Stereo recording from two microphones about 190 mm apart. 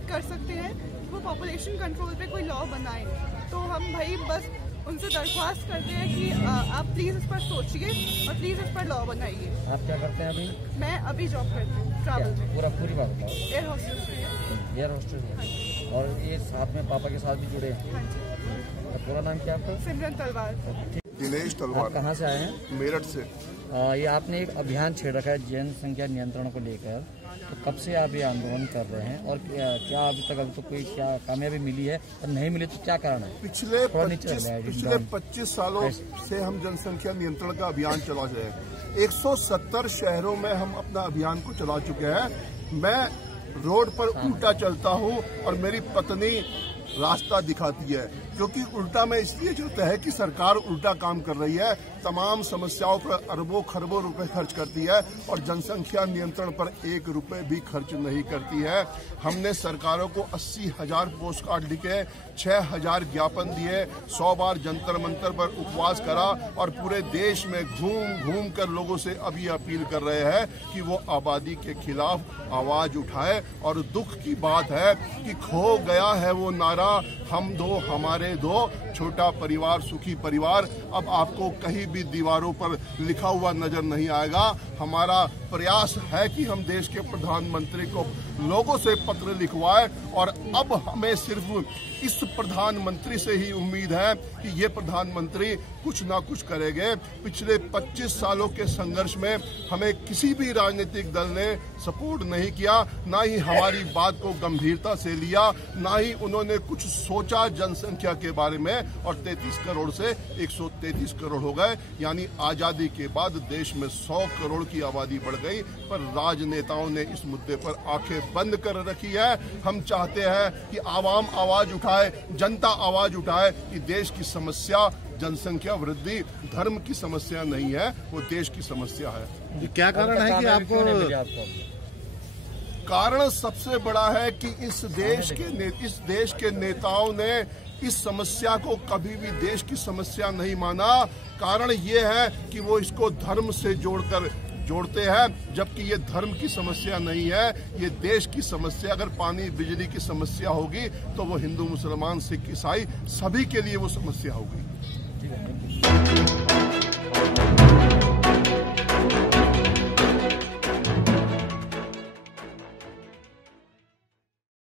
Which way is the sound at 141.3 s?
Centre (ahead or behind).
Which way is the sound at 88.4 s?
5° right (ahead or behind).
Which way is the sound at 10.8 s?
5° right (ahead or behind).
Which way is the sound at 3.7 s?
5° right (ahead or behind).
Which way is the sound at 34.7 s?
15° right (ahead or behind).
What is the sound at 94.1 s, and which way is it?
A man's voice, 5° right (ahead or behind).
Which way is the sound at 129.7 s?
65° left (ahead or behind).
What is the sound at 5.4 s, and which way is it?
Speech, 5° right (ahead or behind).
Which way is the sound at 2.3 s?
5° right (ahead or behind).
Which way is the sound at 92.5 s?
5° right (ahead or behind).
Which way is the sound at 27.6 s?
45° right (ahead or behind).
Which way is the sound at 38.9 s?
15° right (ahead or behind).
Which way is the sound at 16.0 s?
45° right (ahead or behind).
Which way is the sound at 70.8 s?
5° right (ahead or behind).